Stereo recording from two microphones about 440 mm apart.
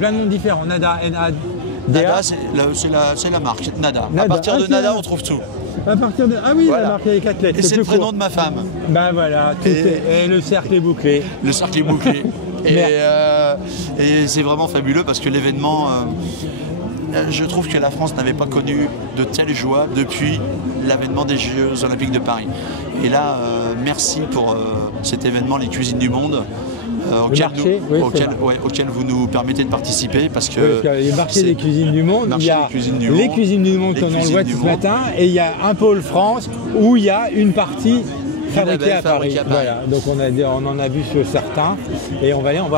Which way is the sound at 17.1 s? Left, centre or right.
Right.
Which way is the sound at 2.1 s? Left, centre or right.
Right.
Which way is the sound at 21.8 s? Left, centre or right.
Right.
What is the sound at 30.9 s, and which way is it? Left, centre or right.
Speech, left.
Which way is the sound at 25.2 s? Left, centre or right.
Right.